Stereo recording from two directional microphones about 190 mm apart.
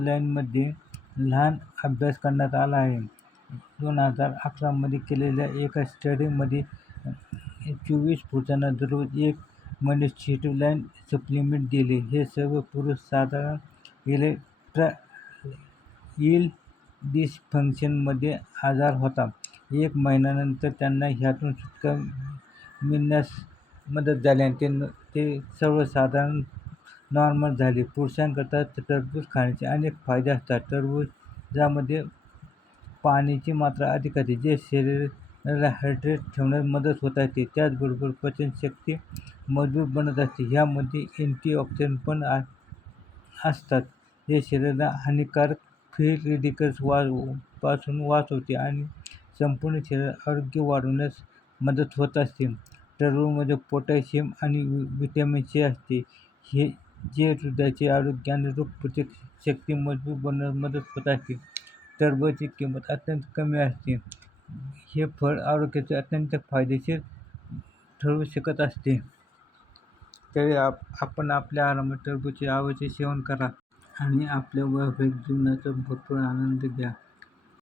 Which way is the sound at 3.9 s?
20° left (ahead or behind).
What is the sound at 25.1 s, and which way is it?
Speech, 10° left (ahead or behind).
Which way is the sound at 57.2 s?
20° left (ahead or behind).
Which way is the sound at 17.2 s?
15° left (ahead or behind).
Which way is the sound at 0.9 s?
15° left (ahead or behind).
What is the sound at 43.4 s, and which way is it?
Speech, 15° left (ahead or behind).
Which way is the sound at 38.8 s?
15° left (ahead or behind).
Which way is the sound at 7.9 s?
10° left (ahead or behind).